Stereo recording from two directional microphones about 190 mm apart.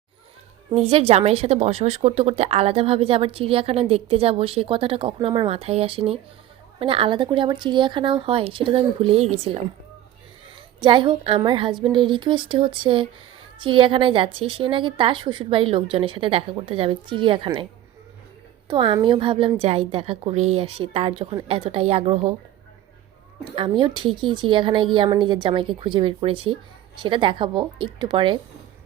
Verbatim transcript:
নিজের জামাইয়ের সাথে বসবাস করতে করতে আলাদাভাবে যে আবার চিড়িয়াখানা দেখতে যাব সে কথাটা কখনো আমার মাথায় আসেনি। মানে আলাদা করে আবার চিড়িয়াখানাও হয় সেটা তো আমি ভুলেই গেছিলাম। যাই হোক, আমার হাজব্যান্ডের রিকোয়েস্টে হচ্ছে চিড়িয়াখানায় যাচ্ছি। সে নাকি তার শ্বশুরবাড়ির লোকজনের সাথে দেখা করতে যাবে চিড়িয়াখানায়। তো আমিও ভাবলাম যাই, দেখা করেই আসি। তার যখন এতটাই আগ্রহ, আমিও ঠিকই চিড়িয়াখানায় গিয়ে আমার নিজের জামাইকে খুঁজে বের করেছি, সেটা দেখাবো একটু পরে।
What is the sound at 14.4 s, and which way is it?
A woman's voice, 25° right (ahead or behind).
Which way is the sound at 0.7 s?
30° right (ahead or behind).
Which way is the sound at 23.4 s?
25° right (ahead or behind).